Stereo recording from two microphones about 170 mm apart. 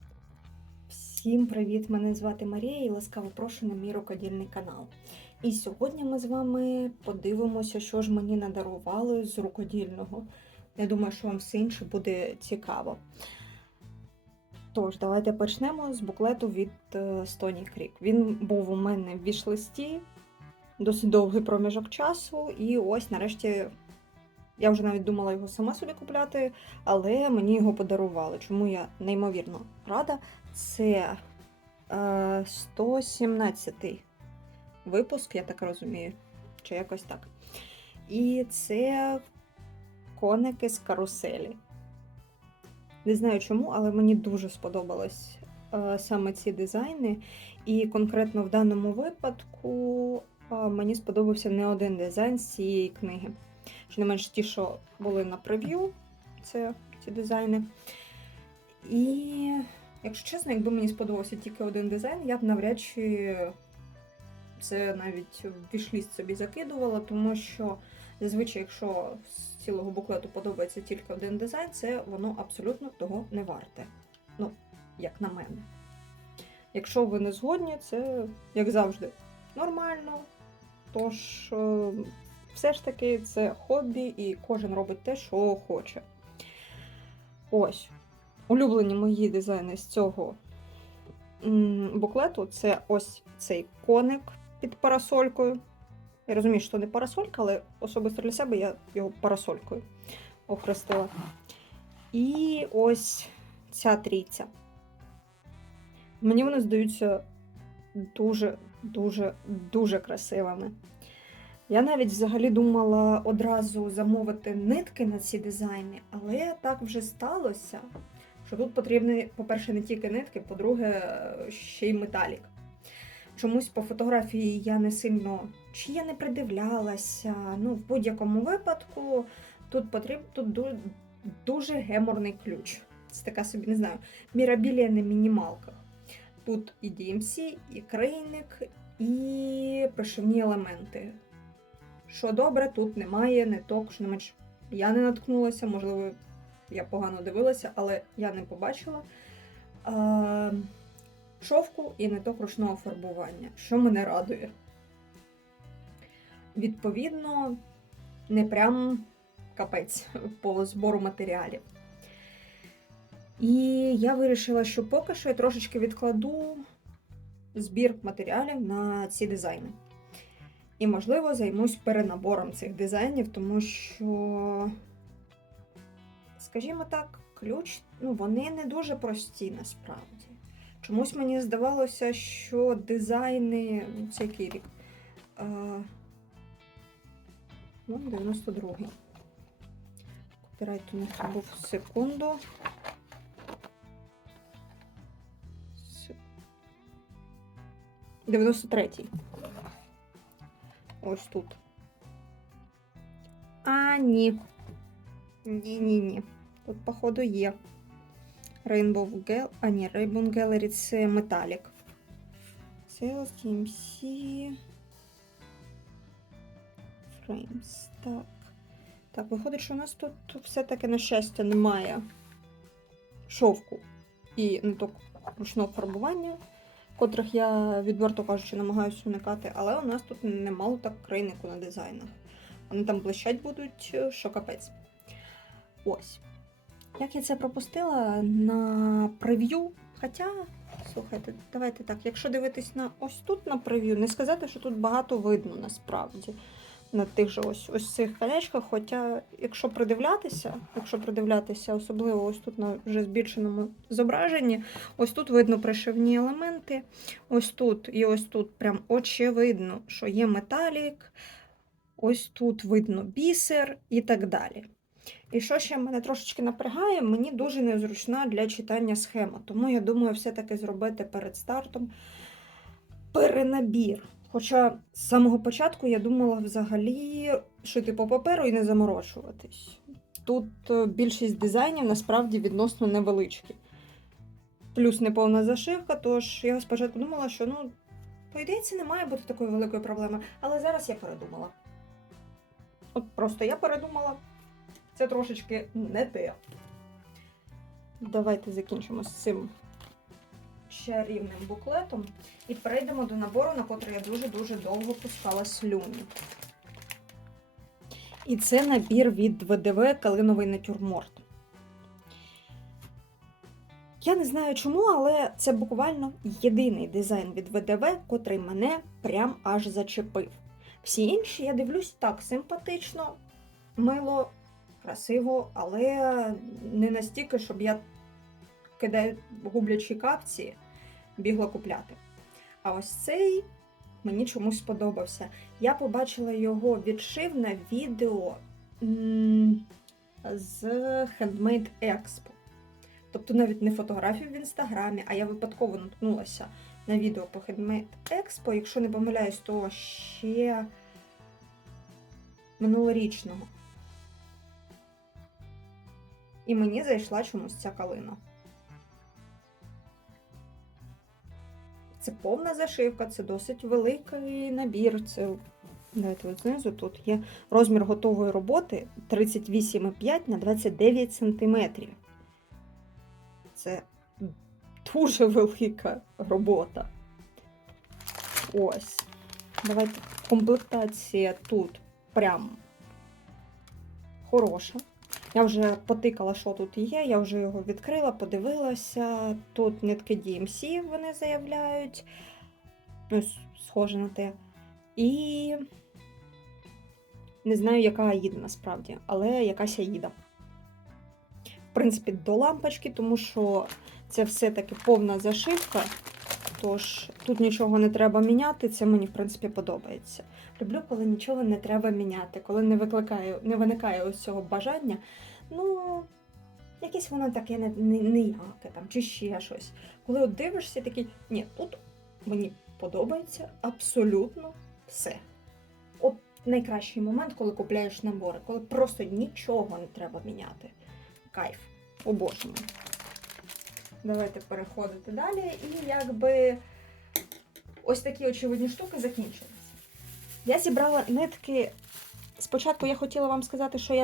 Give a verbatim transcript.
Всім привіт! Мене звати Марія і ласкаво прошу на мій рукодільний канал. І сьогодні ми з вами подивимося, що ж мені надарували з рукодільного. Я думаю, що вам все інше буде цікаво. Тож, давайте почнемо з буклету від Stony Creek. Він був у мене в віш-листі, досить довгий проміжок часу, і ось нарешті я вже навіть думала його сама собі купляти, але мені його подарували, чому я неймовірно рада. Це е, сто сімнадцятий випуск, я так розумію, чи якось так. І це коники з каруселі. Не знаю чому, але мені дуже сподобались е, саме ці дизайни. І конкретно в даному випадку е, мені сподобався не один дизайн з цієї книги. Що не менш ті, що були на прев'ю, це ці дизайни. І, якщо чесно, якби мені сподобався тільки один дизайн, я б навряд чи це навіть в віш-ліст собі закидувала, тому що зазвичай, якщо з цілого буклету подобається тільки один дизайн, це воно абсолютно того не варте. Ну, як на мене. Якщо ви не згодні, це, як завжди, нормально. Тож, все ж таки, це хобі, і кожен робить те, що хоче. Ось. Улюблені мої дизайни з цього буклету – це ось цей коник під парасолькою. Я розумію, що не парасолька, але особисто для себе я його парасолькою охрестила. І ось ця трійця. Мені вони здаються дуже, дуже, дуже красивими. Я навіть взагалі думала одразу замовити нитки на ці дизайни, але так вже сталося, що тут потрібні, по-перше, не тільки нитки, по-друге, ще й металік. Чомусь по фотографії я не сильно, чи я не придивлялася, ну, в будь-якому випадку тут потрібен тут дуже геморний ключ. Це така собі, не знаю, мірабілія на мінімалках. Тут і ді ем сі, і крейник, і пришивні елементи. Що добре, тут немає ниток, що не менш я не наткнулася, можливо, я погано дивилася, але я не побачила а, шовку і ниток ручного фарбування, що мене радує. Відповідно, не прям капець по збору матеріалів. І я вирішила, що поки що я трошечки відкладу збір матеріалів на ці дизайни. І, можливо, займусь перенабором цих дизайнів, тому що, скажімо так, ключ, ну, вони не дуже прості насправді. Чомусь мені здавалося, що дизайни, це який рік? А, ну, дев'яносто другий. Копірайт у нас був секунду. дев'яносто третій. Ось тут. А, ні. Ні-ні-ні. Тут, походу, є. Rainbow Gallery. А, ні, Rainbow Gallery це металік. Це ді ем сі. Frames. Так. Так, виходить, що у нас тут все-таки, на щастя, немає шовку і ниток ручного фарбування, котрих я, відверто кажучи, намагаюся уникати, але у нас тут немало так крайнику на дизайнах. Вони там блищать будуть, що капець. Ось. Як я це пропустила на прев'ю, хоча, слухайте, давайте так, якщо дивитись на ось тут на прев'ю, не сказати, що тут багато видно насправді на тих же ось, ось цих колечках, хоча, якщо придивлятися, якщо придивлятися, особливо ось тут на вже збільшеному зображенні, ось тут видно пришивні елементи, ось тут і ось тут прям очевидно, що є металік, ось тут видно бісер і так далі. І що ще мене трошечки напрягає, мені дуже незручна для читання схема, тому я думаю все-таки зробити перед стартом перенабір. Хоча з самого початку я думала взагалі шити по паперу і не заморочуватись. Тут більшість дизайнів насправді відносно невеличкі. Плюс неповна зашивка, тож я спочатку думала, що, ну, по ідеї, це не має бути такої великої проблеми. Але зараз я передумала. От просто я передумала. Це трошечки не те. Давайте закінчимо з цим чарівним буклетом і перейдемо до набору, на котрий я дуже-дуже довго пускала слюні. І це набір від ве де ве «Калиновий натюрморт». Я не знаю чому, але це буквально єдиний дизайн від ве де ве, котрий мене прям аж зачепив. Всі інші, я дивлюсь, так симпатично, мило, красиво, але не настільки, щоб я, кидаю гублячі капці, бігла купляти. А ось цей мені чомусь сподобався. Я побачила його відшив на відео з Handmade Expo. Тобто навіть не фотографію в інстаграмі, а я випадково наткнулася на відео по Handmade Expo. Якщо не помиляюсь, то ще минулорічного. І мені зайшла чомусь ця калина. Це повна зашивка, це досить великий набір. Це, давайте от знизу, тут є розмір готової роботи тридцять вісім і п'ять на двадцять дев'ять сантиметрів. Це дуже велика робота. Ось. Давайте, комплектація тут прям хороша. Я вже потикала, що тут є, я вже його відкрила, подивилася. Тут нитки ді ем сі вони заявляють. Ось, схоже на те. І не знаю, яка аїда насправді, але якась аїда. В принципі, до лампочки, тому що це все-таки повна зашивка. Тож тут нічого не треба міняти, це мені, в принципі, подобається. Люблю, коли нічого не треба міняти, коли не викликає, не виникає ось цього бажання. Ну, якесь воно таке ніяке там, чи ще щось. Коли от дивишся, такий, ні, тут мені подобається абсолютно все. От найкращий момент, коли купляєш набори, коли просто нічого не треба міняти. Кайф, обожнюю. Давайте переходити далі. І якби ось такі очевидні штуки закінчилися. Я зібрала нитки. Спочатку я хотіла вам сказати, що я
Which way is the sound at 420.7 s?
45° right (ahead or behind).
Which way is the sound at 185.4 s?
45° right (ahead or behind).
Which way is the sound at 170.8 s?
45° right (ahead or behind).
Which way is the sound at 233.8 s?
40° right (ahead or behind).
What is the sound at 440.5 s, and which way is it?
Speech, 50° right (ahead or behind).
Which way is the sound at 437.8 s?
55° right (ahead or behind).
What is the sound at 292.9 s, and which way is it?
Speech, 45° right (ahead or behind).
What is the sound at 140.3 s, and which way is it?
Speech, 50° right (ahead or behind).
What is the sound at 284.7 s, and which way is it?
Speech, 40° right (ahead or behind).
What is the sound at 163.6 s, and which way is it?
Speech, 60° right (ahead or behind).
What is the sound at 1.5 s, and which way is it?
A woman's voice, 50° right (ahead or behind).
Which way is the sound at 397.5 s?
40° right (ahead or behind).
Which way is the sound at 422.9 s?
50° right (ahead or behind).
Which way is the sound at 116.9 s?
45° right (ahead or behind).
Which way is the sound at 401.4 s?
45° right (ahead or behind).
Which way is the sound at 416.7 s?
45° right (ahead or behind).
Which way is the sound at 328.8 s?
45° right (ahead or behind).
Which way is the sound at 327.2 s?
45° right (ahead or behind).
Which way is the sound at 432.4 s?
Centre (ahead or behind).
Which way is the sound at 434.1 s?
55° right (ahead or behind).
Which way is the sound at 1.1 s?
45° right (ahead or behind).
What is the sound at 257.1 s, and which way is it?
Speech, 60° right (ahead or behind).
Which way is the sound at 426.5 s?
50° right (ahead or behind).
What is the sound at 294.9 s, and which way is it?
Speech, 50° right (ahead or behind).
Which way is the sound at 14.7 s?
35° right (ahead or behind).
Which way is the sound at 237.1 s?
55° right (ahead or behind).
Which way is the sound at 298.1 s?
40° right (ahead or behind).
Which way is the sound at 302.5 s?
50° right (ahead or behind).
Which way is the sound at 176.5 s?
45° right (ahead or behind).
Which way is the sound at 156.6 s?
50° right (ahead or behind).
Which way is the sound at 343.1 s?
45° right (ahead or behind).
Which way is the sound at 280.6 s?
30° right (ahead or behind).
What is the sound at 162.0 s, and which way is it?
Music, 50° right (ahead or behind).